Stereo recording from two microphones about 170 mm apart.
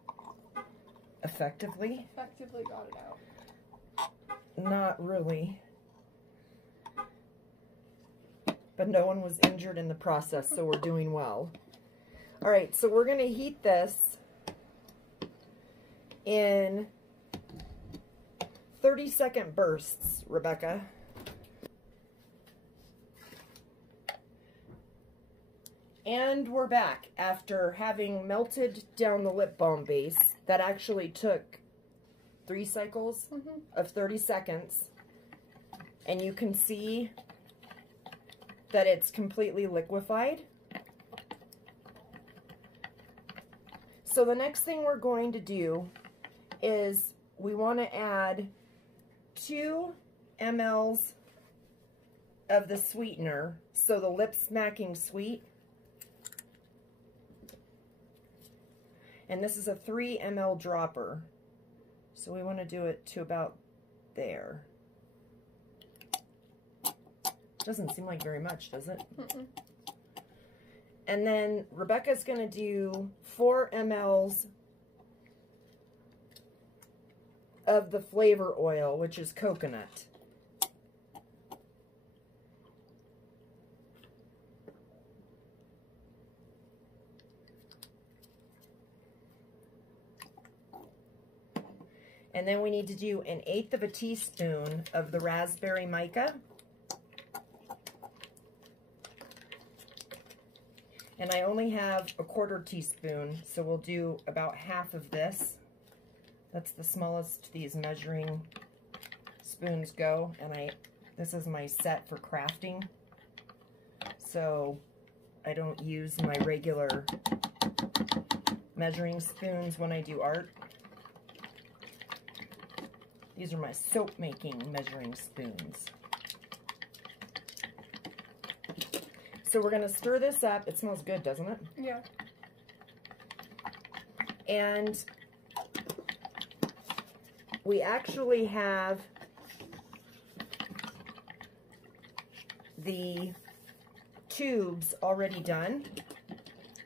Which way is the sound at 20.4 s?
10° left (ahead or behind).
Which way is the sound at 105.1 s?
50° left (ahead or behind).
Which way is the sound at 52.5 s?
55° left (ahead or behind).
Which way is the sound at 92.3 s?
50° left (ahead or behind).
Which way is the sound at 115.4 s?
55° left (ahead or behind).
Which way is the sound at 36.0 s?
35° left (ahead or behind).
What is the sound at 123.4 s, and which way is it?
Speech, 55° left (ahead or behind).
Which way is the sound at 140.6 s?
30° left (ahead or behind).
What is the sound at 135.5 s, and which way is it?
Chewing, 30° left (ahead or behind).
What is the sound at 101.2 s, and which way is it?
Speech, 45° left (ahead or behind).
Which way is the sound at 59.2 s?
50° left (ahead or behind).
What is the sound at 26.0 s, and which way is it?
Speech, 35° left (ahead or behind).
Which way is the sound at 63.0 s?
45° left (ahead or behind).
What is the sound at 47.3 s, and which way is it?
Speech, 30° left (ahead or behind).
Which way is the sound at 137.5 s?
25° left (ahead or behind).